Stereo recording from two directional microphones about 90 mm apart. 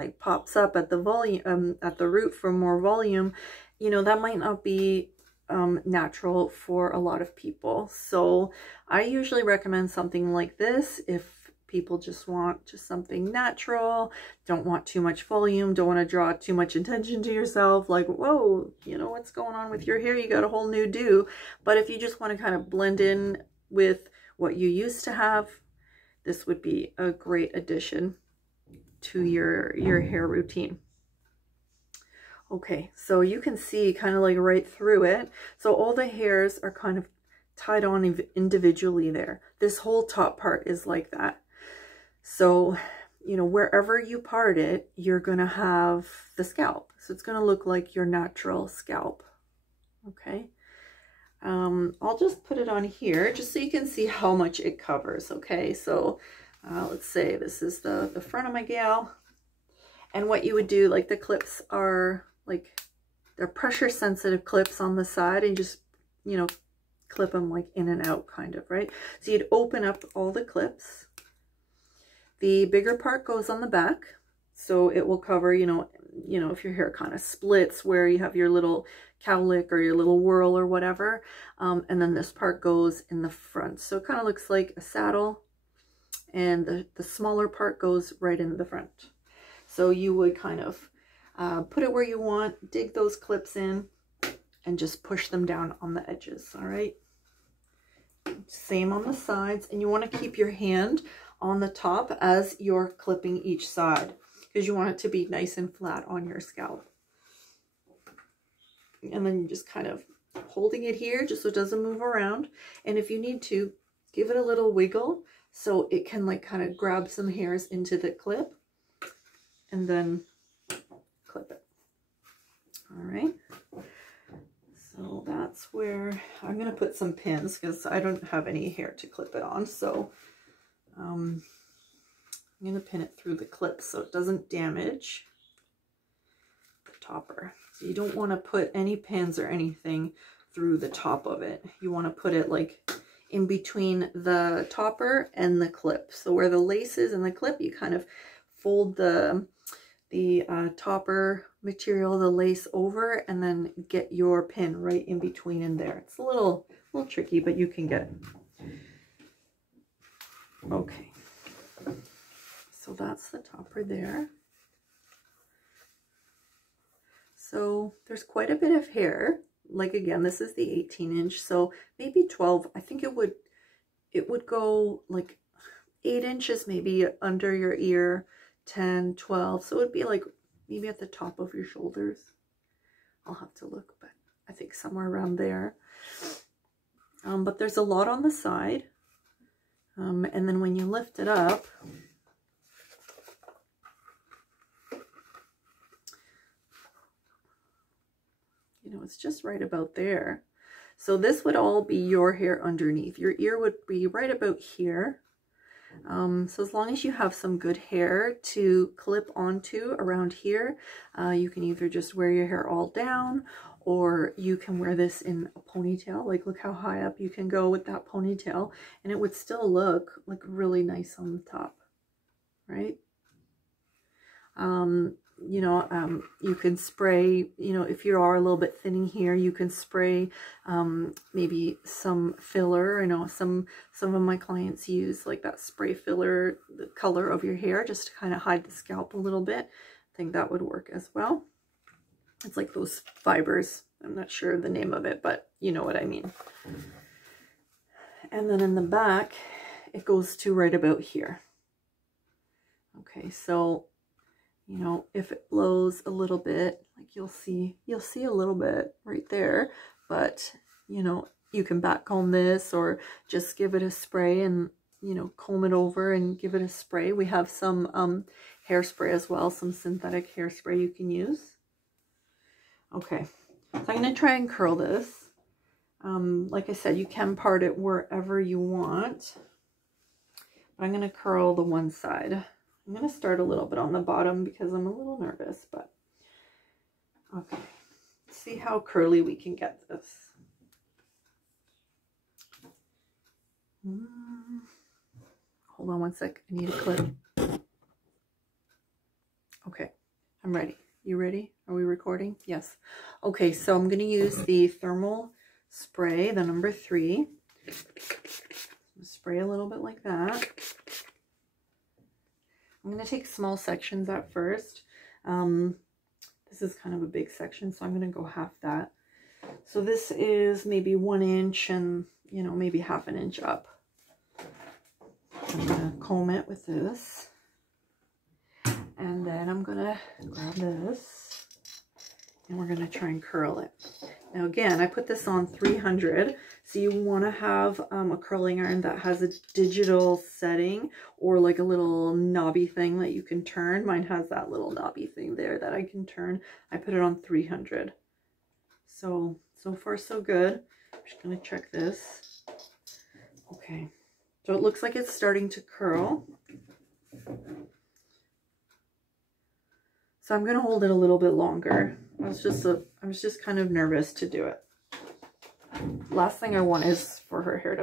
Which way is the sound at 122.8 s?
10° right (ahead or behind).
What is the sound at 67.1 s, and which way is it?
Speech, 20° left (ahead or behind).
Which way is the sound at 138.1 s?
35° right (ahead or behind).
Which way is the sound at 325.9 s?
20° left (ahead or behind).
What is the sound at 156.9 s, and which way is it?
Speech, 5° left (ahead or behind).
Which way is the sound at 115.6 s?
5° right (ahead or behind).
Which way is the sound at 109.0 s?
5° right (ahead or behind).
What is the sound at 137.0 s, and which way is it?
Speech, 25° right (ahead or behind).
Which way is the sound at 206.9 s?
15° left (ahead or behind).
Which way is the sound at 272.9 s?
5° left (ahead or behind).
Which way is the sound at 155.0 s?
15° right (ahead or behind).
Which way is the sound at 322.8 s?
15° left (ahead or behind).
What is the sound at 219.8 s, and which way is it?
Speech, 10° right (ahead or behind).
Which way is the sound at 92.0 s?
10° right (ahead or behind).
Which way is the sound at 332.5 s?
10° left (ahead or behind).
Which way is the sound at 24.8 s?
25° left (ahead or behind).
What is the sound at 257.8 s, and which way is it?
Speech, 30° left (ahead or behind).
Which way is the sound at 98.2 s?
20° right (ahead or behind).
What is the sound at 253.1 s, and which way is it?
Speech, 20° left (ahead or behind).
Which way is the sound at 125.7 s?
10° left (ahead or behind).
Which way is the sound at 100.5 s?
5° right (ahead or behind).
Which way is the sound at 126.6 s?
35° right (ahead or behind).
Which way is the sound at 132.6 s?
25° right (ahead or behind).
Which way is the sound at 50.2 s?
30° left (ahead or behind).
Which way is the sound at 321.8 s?
10° left (ahead or behind).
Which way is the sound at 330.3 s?
20° right (ahead or behind).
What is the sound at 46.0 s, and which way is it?
Speech, 30° left (ahead or behind).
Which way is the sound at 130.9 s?
30° right (ahead or behind).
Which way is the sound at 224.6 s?
15° left (ahead or behind).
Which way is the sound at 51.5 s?
15° left (ahead or behind).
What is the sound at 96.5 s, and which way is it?
Speech, 15° right (ahead or behind).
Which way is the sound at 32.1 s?
25° left (ahead or behind).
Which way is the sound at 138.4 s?
25° right (ahead or behind).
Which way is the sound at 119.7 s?
15° right (ahead or behind).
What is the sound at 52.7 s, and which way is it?
A woman's voice, 5° right (ahead or behind).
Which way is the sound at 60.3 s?
5° left (ahead or behind).